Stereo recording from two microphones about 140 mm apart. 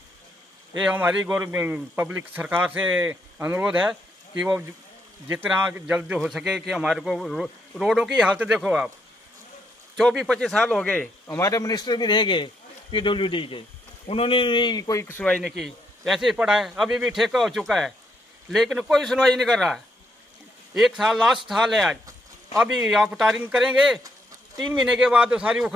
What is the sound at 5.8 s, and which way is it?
Speech, 10° right (ahead or behind).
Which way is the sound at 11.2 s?
20° left (ahead or behind).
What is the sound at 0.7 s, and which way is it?
Speech, 10° right (ahead or behind).